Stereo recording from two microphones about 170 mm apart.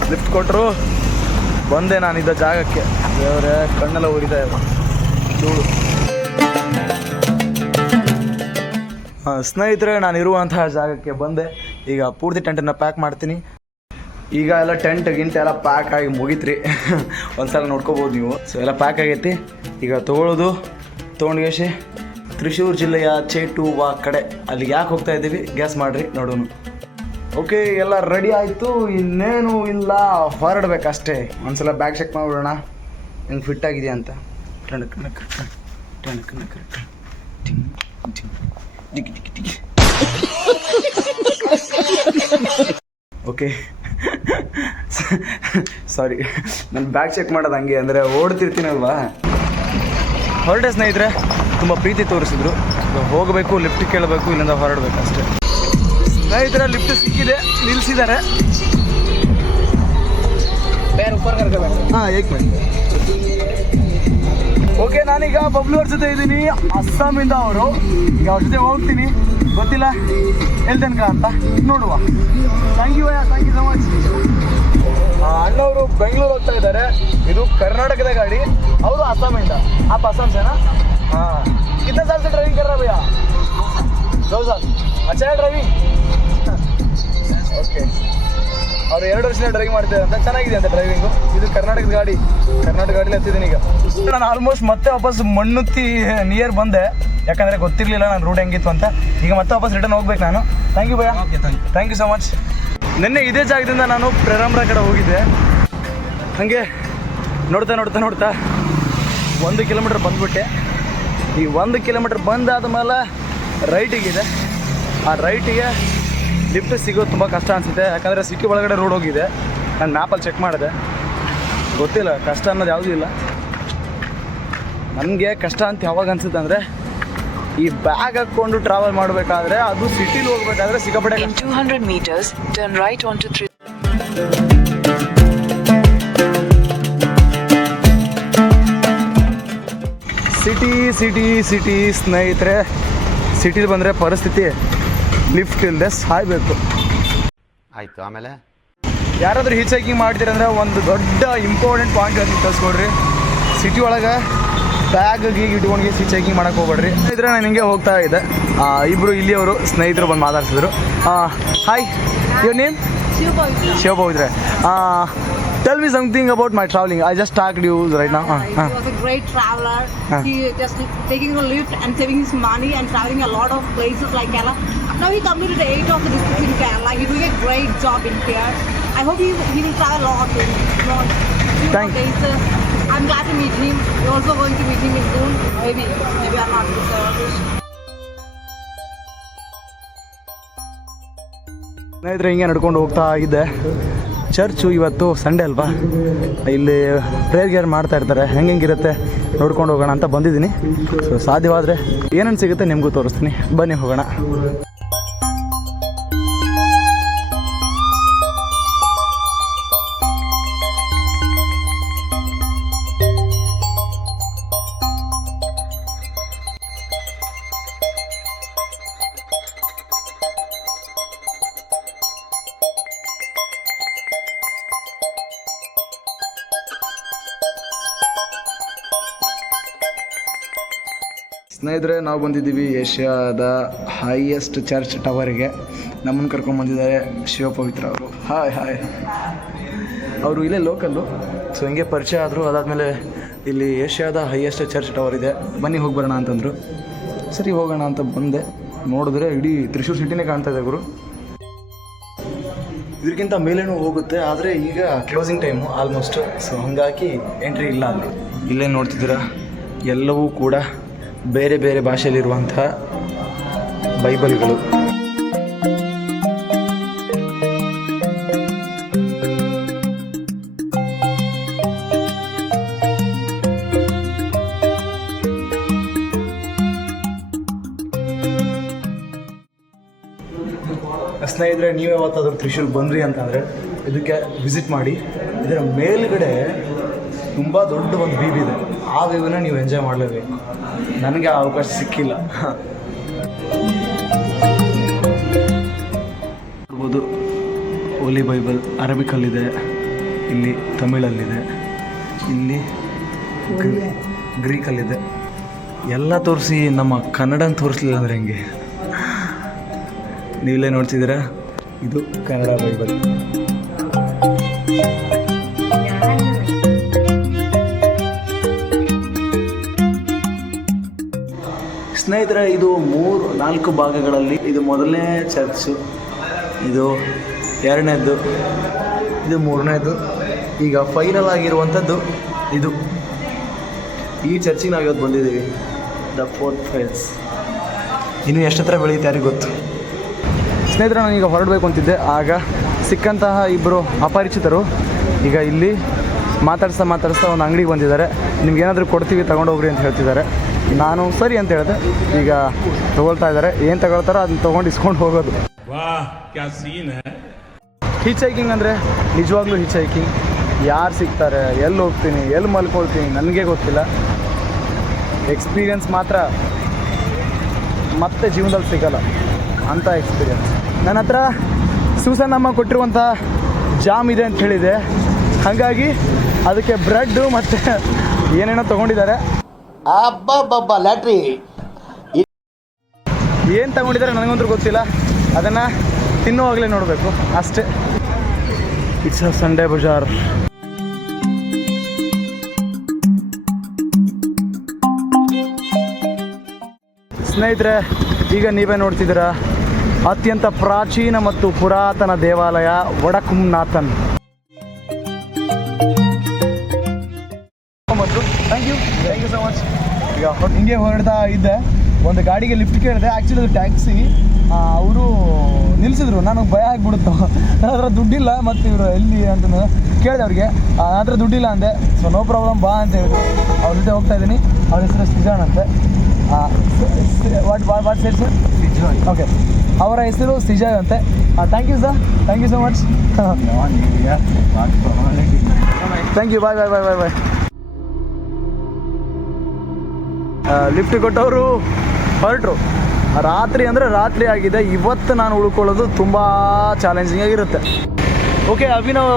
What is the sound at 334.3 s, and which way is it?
Speech, 5° right (ahead or behind).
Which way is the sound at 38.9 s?
10° left (ahead or behind).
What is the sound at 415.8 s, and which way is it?
Speech, centre (ahead or behind).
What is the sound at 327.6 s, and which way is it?
A man's voice, 10° left (ahead or behind).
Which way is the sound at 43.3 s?
Centre (ahead or behind).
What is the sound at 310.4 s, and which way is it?
A man's voice, centre (ahead or behind).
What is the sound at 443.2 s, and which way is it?
Speech, 5° right (ahead or behind).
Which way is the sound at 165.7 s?
15° right (ahead or behind).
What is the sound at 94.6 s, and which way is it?
Speech, 10° left (ahead or behind).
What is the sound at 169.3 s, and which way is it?
Speech, 35° right (ahead or behind).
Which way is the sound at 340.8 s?
20° left (ahead or behind).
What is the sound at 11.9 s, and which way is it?
Speech, 5° left (ahead or behind).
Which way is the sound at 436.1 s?
20° right (ahead or behind).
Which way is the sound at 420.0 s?
Centre (ahead or behind).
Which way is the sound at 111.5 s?
10° left (ahead or behind).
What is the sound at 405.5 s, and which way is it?
Music, centre (ahead or behind).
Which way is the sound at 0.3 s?
Centre (ahead or behind).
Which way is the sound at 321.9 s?
10° left (ahead or behind).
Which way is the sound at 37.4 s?
5° left (ahead or behind).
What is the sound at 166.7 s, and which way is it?
Speech, 25° right (ahead or behind).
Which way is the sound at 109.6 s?
5° left (ahead or behind).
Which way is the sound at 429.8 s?
10° right (ahead or behind).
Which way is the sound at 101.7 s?
Centre (ahead or behind).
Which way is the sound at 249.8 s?
25° right (ahead or behind).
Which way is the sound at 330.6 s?
20° right (ahead or behind).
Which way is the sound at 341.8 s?
5° left (ahead or behind).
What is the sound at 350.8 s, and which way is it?
Speech, 5° left (ahead or behind).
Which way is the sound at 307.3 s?
5° right (ahead or behind).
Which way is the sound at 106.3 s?
10° left (ahead or behind).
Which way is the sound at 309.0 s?
5° right (ahead or behind).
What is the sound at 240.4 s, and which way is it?
A man's voice, 5° right (ahead or behind).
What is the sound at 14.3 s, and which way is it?
Speech, centre (ahead or behind).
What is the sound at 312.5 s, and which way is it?
A man's voice, centre (ahead or behind).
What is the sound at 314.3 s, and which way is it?
Music, centre (ahead or behind).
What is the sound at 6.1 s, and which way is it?
Music, centre (ahead or behind).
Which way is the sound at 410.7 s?
5° left (ahead or behind).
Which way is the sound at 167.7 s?
20° right (ahead or behind).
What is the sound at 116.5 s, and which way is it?
Speech, 10° left (ahead or behind).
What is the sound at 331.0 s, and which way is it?
A man's voice, 20° right (ahead or behind).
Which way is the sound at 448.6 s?
Centre (ahead or behind).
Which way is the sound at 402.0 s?
5° left (ahead or behind).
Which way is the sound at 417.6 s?
5° left (ahead or behind).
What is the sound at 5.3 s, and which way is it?
Vehicle, 60° right (ahead or behind).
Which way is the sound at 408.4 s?
65° left (ahead or behind).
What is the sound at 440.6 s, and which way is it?
Speech, centre (ahead or behind).